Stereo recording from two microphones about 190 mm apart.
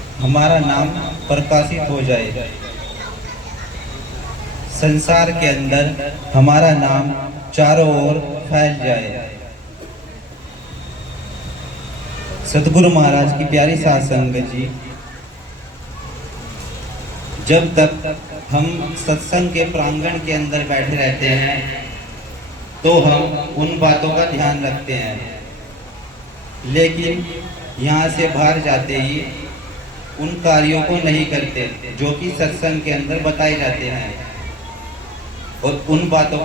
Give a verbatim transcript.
हमारा नाम प्रकाशित हो जाए, संसार के अंदर हमारा नाम चारों ओर फैल जाए। सतगुरु महाराज की प्यारी साध संगत जी, जब तक हम सत्संग के प्रांगण के अंदर बैठे रहते हैं तो हम उन बातों का ध्यान रखते हैं, लेकिन यहाँ से बाहर जाते ही उन कार्यों को नहीं करते जो कि सत्संग के अंदर बताए जाते हैं और उन बातों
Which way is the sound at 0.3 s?
40° right (ahead or behind).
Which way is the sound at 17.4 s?
40° right (ahead or behind).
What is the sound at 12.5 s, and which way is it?
A man's voice, 40° right (ahead or behind).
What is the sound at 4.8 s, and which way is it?
A man's voice, 40° right (ahead or behind).